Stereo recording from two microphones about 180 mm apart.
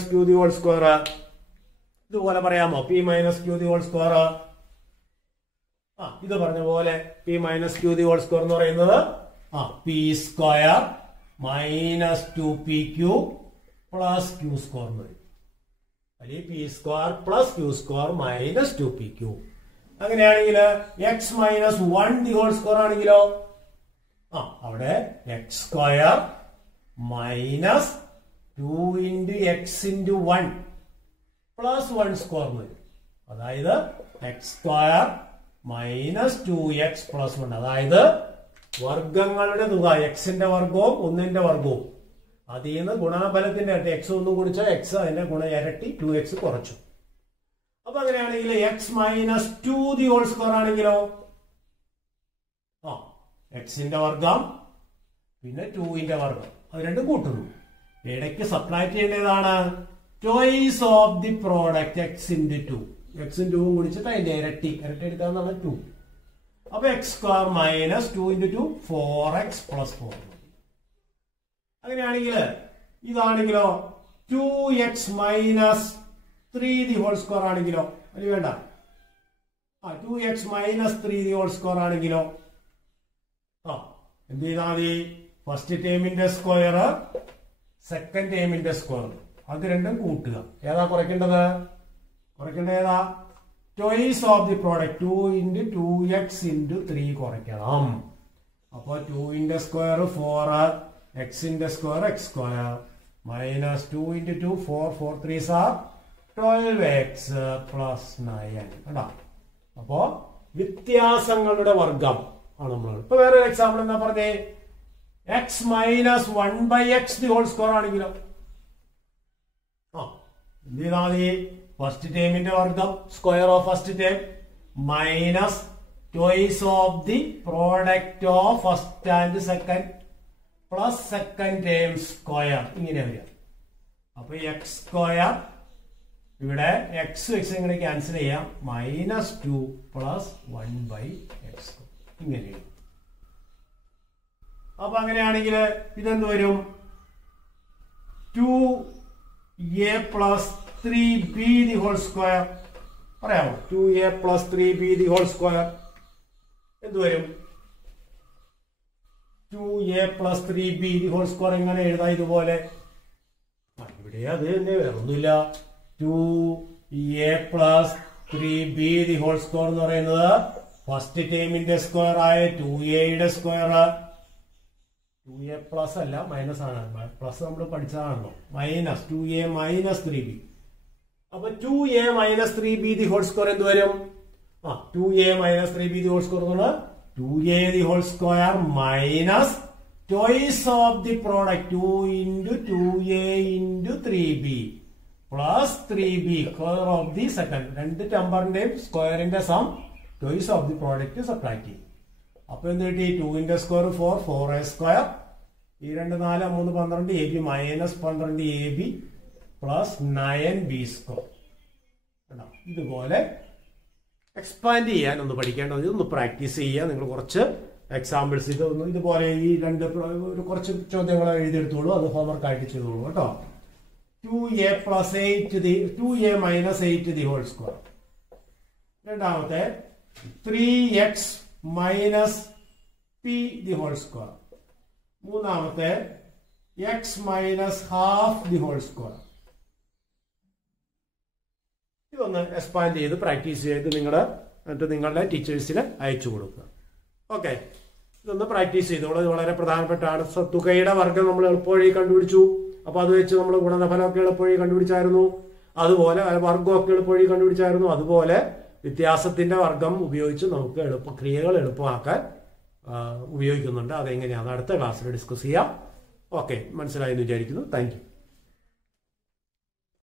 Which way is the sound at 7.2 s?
Centre (ahead or behind).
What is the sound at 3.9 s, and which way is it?
A man's voice, 15° right (ahead or behind).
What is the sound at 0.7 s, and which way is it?
Speech, centre (ahead or behind).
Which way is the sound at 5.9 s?
20° right (ahead or behind).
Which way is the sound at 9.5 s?
25° right (ahead or behind).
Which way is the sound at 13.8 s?
15° right (ahead or behind).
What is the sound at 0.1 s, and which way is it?
A man's voice, 15° right (ahead or behind).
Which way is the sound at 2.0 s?
20° left (ahead or behind).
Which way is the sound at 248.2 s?
Centre (ahead or behind).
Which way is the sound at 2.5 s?
Centre (ahead or behind).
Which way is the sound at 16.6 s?
25° right (ahead or behind).